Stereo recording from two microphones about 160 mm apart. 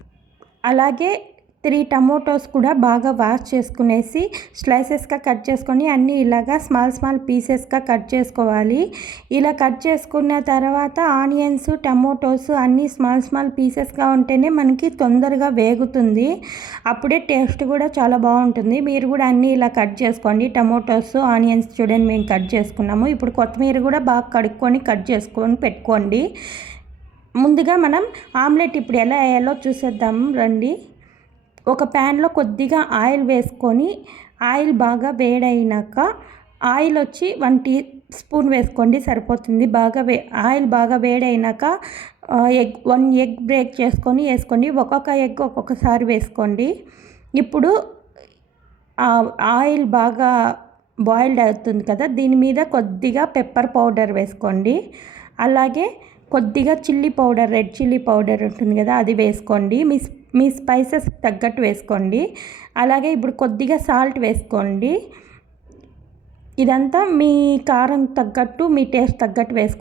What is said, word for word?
అలాగే three tomatoes కూడా బాగా వాష్ చేసుకునేసి స్లైసెస్గా కట్ చేసుకొని అన్నీ ఇలాగా స్మాల్ స్మాల్ పీసెస్గా కట్ చేసుకోవాలి. ఇలా కట్ చేసుకున్న తర్వాత ఆనియన్స్ టమోటోస్ అన్నీ స్మాల్ స్మాల్ పీసెస్గా ఉంటేనే మనకి తొందరగా వేగుతుంది, అప్పుడే టేస్ట్ కూడా చాలా బాగుంటుంది. మీరు కూడా అన్నీ ఇలా కట్ చేసుకోండి. టమోటోస్ ఆనియన్స్ చూడండి మేము కట్ చేసుకున్నాము. ఇప్పుడు కొత్తిమీర కూడా బాగా కడుక్కొని కట్ చేసుకొని పెట్టుకోండి. ముందుగా మనం ఆమ్లెట్ ఇప్పుడు ఎలా వేయాలో చూసేద్దాం రండి. ఒక ప్యాన్లో కొద్దిగా ఆయిల్ వేసుకొని ఆయిల్ బాగా వేడైనాక ఆయిల్ వచ్చి వన్ టీ స్పూన్ వేసుకోండి సరిపోతుంది. బాగా వే ఆయిల్ బాగా వేడైనాక ఎగ్ వన్ ఎగ్ బ్రేక్ చేసుకొని వేసుకోండి. ఒక్కొక్క ఎగ్ ఒక్కొక్కసారి వేసుకోండి. ఇప్పుడు ఆయిల్ బాగా బాయిల్డ్ అవుతుంది కదా, దీని మీద కొద్దిగా పెప్పర్ పౌడర్ వేసుకోండి. అలాగే కొద్దిగా chilli powder, red chilli powder ఉంటుంది కదా, అది వేసుకోండి. మీ మీ స్పైసెస్ తగ్గట్టు వేసుకోండి. అలాగే ఇప్పుడు కొద్దిగా సాల్ట్ వేసుకోండి. ఇదంతా మీ కారం తగ్గట్టు మీ టేస్ట్ తగ్గట్టు వేసుకోండి.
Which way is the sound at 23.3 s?
25° right (ahead or behind).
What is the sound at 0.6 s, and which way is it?
A woman's voice, 30° right (ahead or behind).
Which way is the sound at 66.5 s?
30° right (ahead or behind).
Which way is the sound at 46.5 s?
30° right (ahead or behind).